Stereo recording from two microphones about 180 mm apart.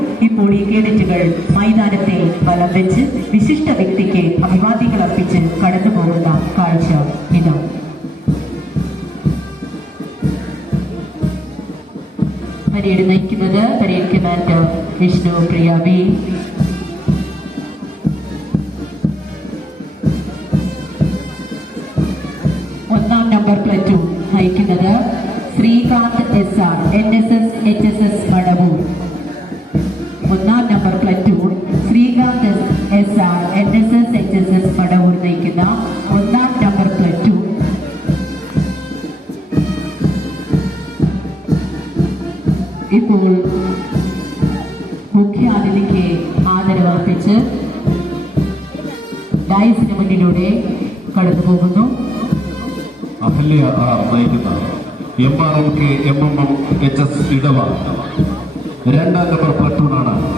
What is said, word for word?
ഇപ്പോൾ ഈ കേഡറ്റുകൾ മൈതാനത്തെ വലം വെച്ച് വിശിഷ്ട വ്യക്തിക്ക് അഭിവാദ്യങ്ങൾ അർപ്പിച്ച് കടന്നു പോകുന്ന കാഴ്ച ഇതാ. പരേഡ് നയിക്കുന്നത് പരേഡ് കമാൻഡർ വിഷ്ണു പ്രിയ ബി. ഒന്നാം നമ്പർ പ്ലറ്റൂൺ നയിക്കുന്നത് Srikanth S R, N S S H S S Madavoor. ഒന്നാം number platoon Srikanth S R, N S S H S S Madavoor നയിക്കുന്ന ഒന്നാം നമ്പർ പ്ലറ്റൂൺ ഇപ്പോൾ മുഖ്യാതിഥിക്ക് ആദരവർപ്പിച്ച് ഡയസിന് മുന്നിലൂടെ കടന്നു പോകുന്നു. അഹല്യ ആർ നയിക്കുന്ന M R M K M M M H S ഇടവ രണ്ടാം നമ്പർ പ്ലറ്റൂണാണ്.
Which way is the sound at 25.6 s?
45° right (ahead or behind).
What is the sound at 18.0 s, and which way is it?
Music, 20° left (ahead or behind).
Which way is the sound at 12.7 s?
40° right (ahead or behind).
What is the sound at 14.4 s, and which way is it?
Music, 40° right (ahead or behind).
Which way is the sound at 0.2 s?
55° right (ahead or behind).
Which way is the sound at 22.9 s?
45° right (ahead or behind).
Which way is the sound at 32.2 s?
45° right (ahead or behind).